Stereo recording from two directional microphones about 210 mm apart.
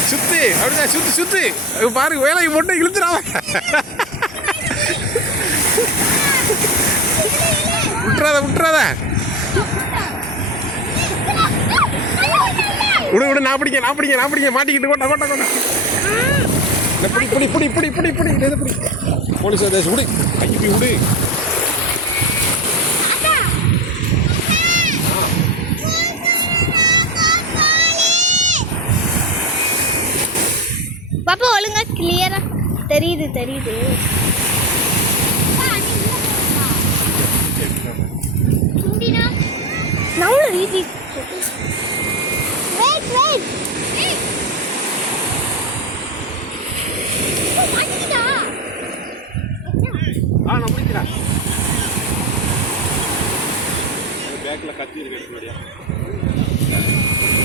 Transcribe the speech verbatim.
சுத்து அப்படிதான் சுத்து சுத்து பாருங்க வேலைக்கு போட்டு இழுத்துறான் விட்டுறாத விட்டுறாத விடு விடு நான் பிடிக்க நான் பிடிக்க நான் பிடிக்க மாட்டிக்கிட்டு கோட்டா கோட்டா கோட்டா பிடி பிடி பிடி பிடி பிடி பிடி பிடி போலீஸ் தேசம் விடு ஐயோ விடு பாப்பா ஒழுங்கா கிளியரா தெரியுது தெரியுது நவுல ரீதி வெயிட் வெயிட் ஓ மாட்டிக்கிட்டா ஆ நான் பிடிக்கிறேன் பேக்ல கத்தி இருக்கு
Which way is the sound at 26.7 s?
20° right (ahead or behind).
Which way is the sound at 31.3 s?
5° right (ahead or behind).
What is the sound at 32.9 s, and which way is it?
Speech, 5° right (ahead or behind).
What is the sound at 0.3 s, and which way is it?
Speech, 5° left (ahead or behind).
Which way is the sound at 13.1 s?
5° left (ahead or behind).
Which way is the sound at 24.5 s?
35° right (ahead or behind).